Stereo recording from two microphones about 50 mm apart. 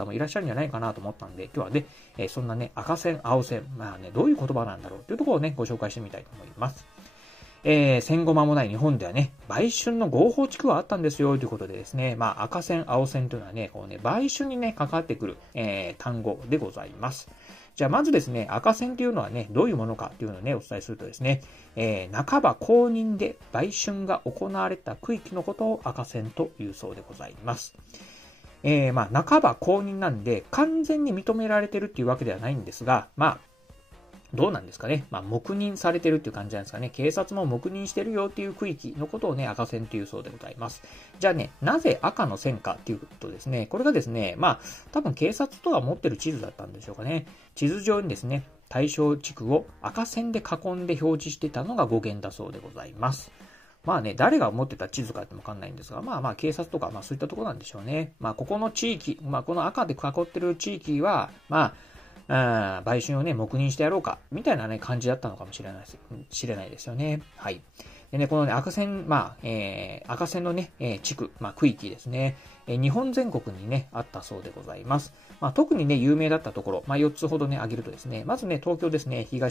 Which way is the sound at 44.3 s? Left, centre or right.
Left.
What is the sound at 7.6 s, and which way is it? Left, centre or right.
Speech, centre.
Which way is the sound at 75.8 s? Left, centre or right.
Left.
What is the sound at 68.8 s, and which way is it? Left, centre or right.
Speech, left.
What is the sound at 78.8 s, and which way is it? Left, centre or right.
Speech, left.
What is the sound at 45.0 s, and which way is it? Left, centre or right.
Speech, left.